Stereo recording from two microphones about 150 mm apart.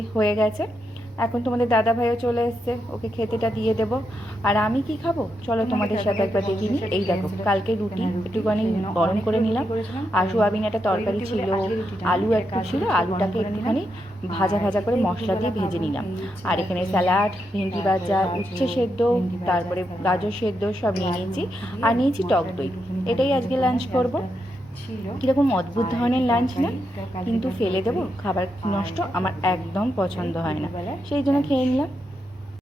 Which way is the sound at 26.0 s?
10° left (ahead or behind).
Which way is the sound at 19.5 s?
15° left (ahead or behind).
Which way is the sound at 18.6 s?
Centre (ahead or behind).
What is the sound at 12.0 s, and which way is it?
A woman's voice, 5° left (ahead or behind).